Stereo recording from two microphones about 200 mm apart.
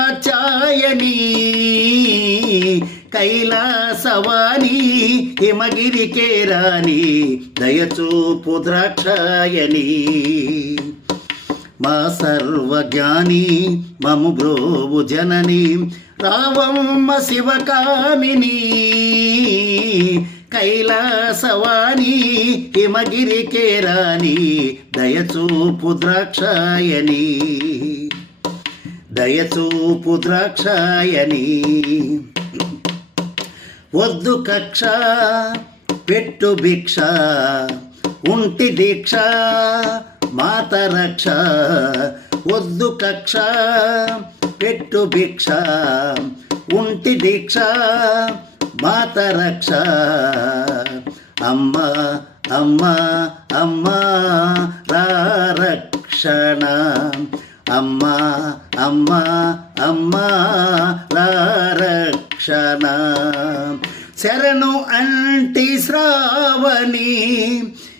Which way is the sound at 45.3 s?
15° right (ahead or behind).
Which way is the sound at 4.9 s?
15° right (ahead or behind).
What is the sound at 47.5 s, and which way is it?
Mantra, 15° right (ahead or behind).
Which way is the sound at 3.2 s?
15° right (ahead or behind).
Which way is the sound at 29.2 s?
20° right (ahead or behind).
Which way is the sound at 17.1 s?
20° right (ahead or behind).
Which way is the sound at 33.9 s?
15° right (ahead or behind).